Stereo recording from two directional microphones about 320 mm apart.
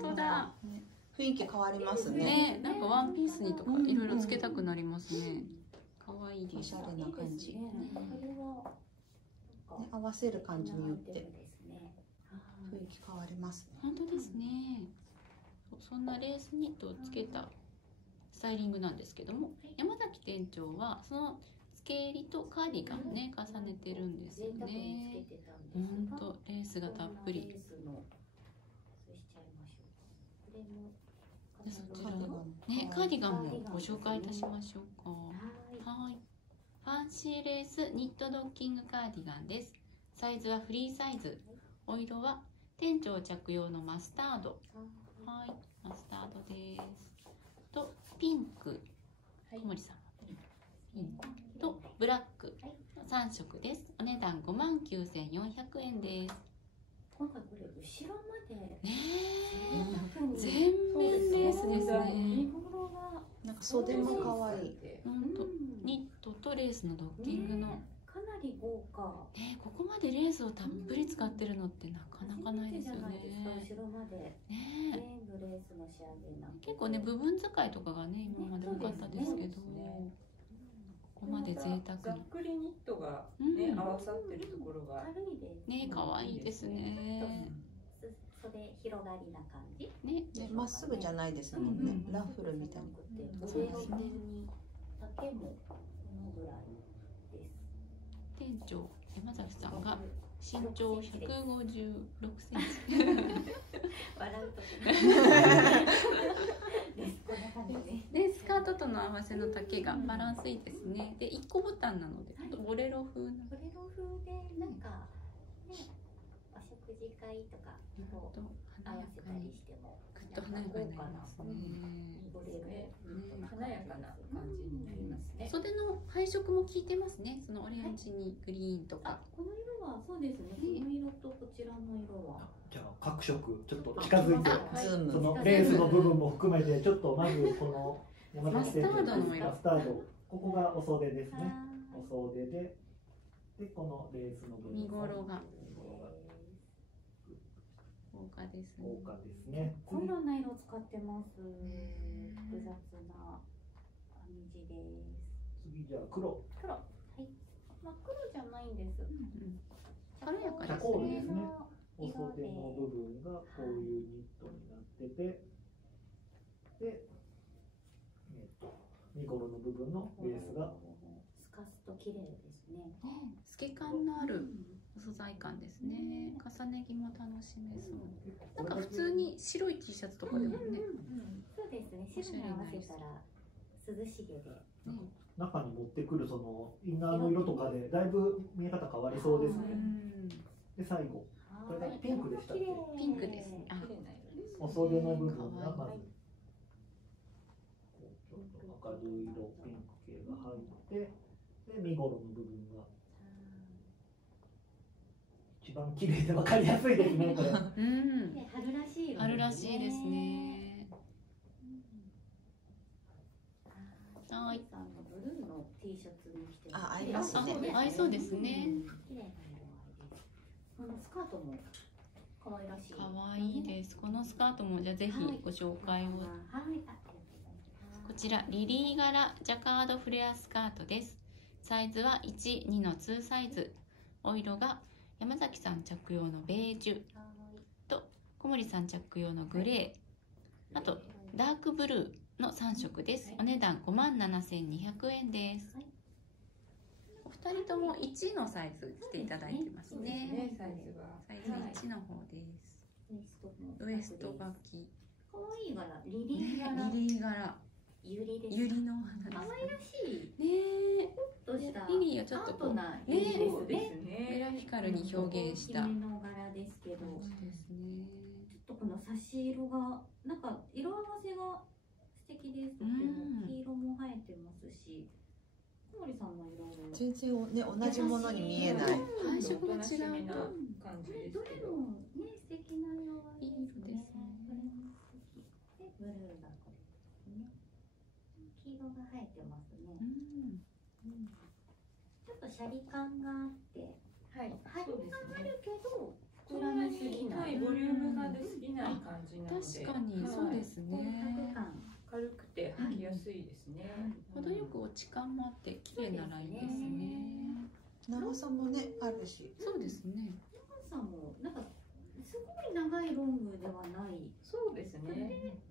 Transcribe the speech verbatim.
当だ。雰囲気変わりますね。ね、なんかワンピースにとかいろいろつけたくなりますね。可愛いです。おしゃれな感じ。合わせる感じによって雰囲気変わりますね。本当ですね。そんなレースニットをつけたスタイリングなんですけども、山崎店長はそのつけ襟とカーディガンをね重ねてるんですよね。本当レースがたっぷり。そちらのねカーディガンもご紹介いたしましょうか。はい。ファンシーレースニットドッキングカーディガンです。サイズはフリーサイズ。お色は店長着用のマスタード。はい、マスタードです。とピンク。小森さん。ピンクとブラック。さん色です。お値段ごまんきゅうせんよんひゃくえんです。今回これ後ろまでねえ全面レースですね。なんか袖も可愛い。本当ニットとレースのドッキングのかなり豪華。ねここまでレースをたっぷり使ってるのってなかなかないですよね。後ろまでね全部レースの仕上げな。結構ね部分使いとかがね今まで多かったですけど。ここまで贅沢にざっくりニットがね合わさってるところがね可愛いですね。袖広がりな感じね。まっすぐじゃないですもんね。ラッフルみたいな。そうですね。丈もこのぐらいです。店長山崎さんが身長ひゃくごじゅうろくセンチ。笑うとでスカートとの合わせの丈がバランスいいですね。でいっこボタンなのでちょっとボレロ風な。ボレロ風でなんかねお食事会とかこう合わせたりしてもぐっと華やかになりますね。ボレロ華やかな感じになりますね。袖の配色も効いてますね。そのオレンジにグリーンとか。この色はそうですね。この色とこちらの色は。じゃあ各色ちょっと近づいてそのレースの部分も含めてちょっとまずこのマスタードの色。マスタード。ここがお袖ですね。お袖ででこのレースの部分。見頃が。豪華ですね。豪華ですね。いろんな色使ってます。複雑な編み地です。次じゃあ黒。黒。はい。真っ黒じゃないんです。軽やかですね。お袖の部分がこういうニットになってて、で えー、と身ごろの部分のベースが透かすと綺麗ですね。透け感のある素材感ですね。重ね着も楽しめそう。なんか普通に白い T シャツとかでもね、うんうんうん、そうですね。白に合わせたら涼しげで、ね、中に持ってくるそのインナーの色とかでだいぶ見え方変わりそうですね。で最後これだけピンクでしたっけ？ピンクですね。あ、お袖の部分がまずちょっと明るい色ピンク系が入って、で身ごろの部分が一番綺麗で分かりやすいですね。これ。うん。春らしい。春らしいですね。はい。ブルーの T シャツに着てあ、合いますね。合いそうですね。綺麗な色合いです。このスカートも可愛らしい。可愛いです。このスカートもじゃあぜひご紹介を。はい。こちらリリー柄ジャカードフレアスカートです。サイズはいち、にのにサイズ。お色が山崎さん着用のベージュと小森さん着用のグレー、あとダークブルーのさん色です。お値段ごまんななせんにひゃくえんです。お二人ともいちのサイズ着ていただいてますね。サイズがサイズいちの方です。ウエスト履き。可愛い柄、リリー柄。リリー柄。ユリです。ユリのお花です。可愛らしい。ねえ。としたリリーがちょっとこうなユリですね。グラフィカルに表現した。大きめの柄ですけど。ですね。ちょっとこの差し色がなんか色合わせが素敵です。とても黄色も映えてますし。小森さんの色々全然ね同じものに見えない。配色が違うな感じですけど。どれもね素敵な色がいい色ですね。これも素敵。でブルーがこれですね。黄色が映えてますね。うん、ちょっとシャリ感があって、はい、張りがあるけど膨らみすぎない、ボリュームが出すぎない感じなので、確かにそうですね。軽くて履きやすいですね。程よく落ち感もあって綺麗なラインですね。長さもねあるし、そうですね。長さもなんかすごい長いロングではない。そうですね。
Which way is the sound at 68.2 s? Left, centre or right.
Centre.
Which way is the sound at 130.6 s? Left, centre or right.
Centre.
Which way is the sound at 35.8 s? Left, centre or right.
Centre.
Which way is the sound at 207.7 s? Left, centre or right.
Centre.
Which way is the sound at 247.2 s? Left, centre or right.
Centre.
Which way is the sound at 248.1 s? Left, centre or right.
Centre.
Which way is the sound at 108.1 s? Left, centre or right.
Centre.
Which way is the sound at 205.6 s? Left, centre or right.
Centre.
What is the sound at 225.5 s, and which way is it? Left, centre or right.
A woman's voice, left.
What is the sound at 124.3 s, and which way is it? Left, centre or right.
Speech, centre.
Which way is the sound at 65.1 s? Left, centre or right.
Centre.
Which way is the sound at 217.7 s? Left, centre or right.
Left.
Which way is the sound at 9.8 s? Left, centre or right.
Centre.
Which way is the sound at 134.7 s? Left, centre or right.
Centre.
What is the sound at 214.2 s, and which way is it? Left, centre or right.
Speech, centre.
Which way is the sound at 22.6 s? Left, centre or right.
Centre.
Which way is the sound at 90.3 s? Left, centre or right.
Centre.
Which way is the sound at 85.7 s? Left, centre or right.
Centre.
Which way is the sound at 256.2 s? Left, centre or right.
Centre.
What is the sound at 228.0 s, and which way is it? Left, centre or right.
A woman's voice, centre.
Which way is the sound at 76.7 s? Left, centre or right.
Centre.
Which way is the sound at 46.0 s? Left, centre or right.
Centre.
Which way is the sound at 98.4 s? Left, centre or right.
Centre.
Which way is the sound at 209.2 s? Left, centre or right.
Centre.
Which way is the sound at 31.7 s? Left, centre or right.
Centre.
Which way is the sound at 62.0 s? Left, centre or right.
Centre.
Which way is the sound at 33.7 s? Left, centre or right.
Centre.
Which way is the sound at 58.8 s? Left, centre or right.
Centre.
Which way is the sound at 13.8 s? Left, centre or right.
Centre.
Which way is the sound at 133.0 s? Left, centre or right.
Left.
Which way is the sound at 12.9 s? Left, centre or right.
Centre.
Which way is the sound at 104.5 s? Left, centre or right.
Centre.